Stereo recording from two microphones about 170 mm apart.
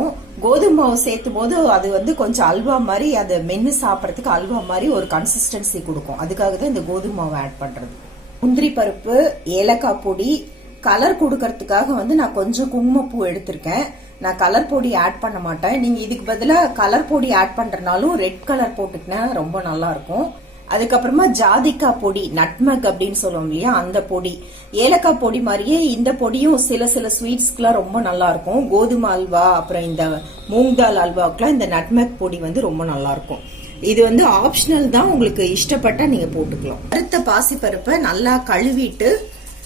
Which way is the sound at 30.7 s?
40° right (ahead or behind).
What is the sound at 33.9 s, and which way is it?
A woman's voice, 55° right (ahead or behind).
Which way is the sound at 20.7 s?
35° right (ahead or behind).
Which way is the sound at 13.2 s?
30° right (ahead or behind).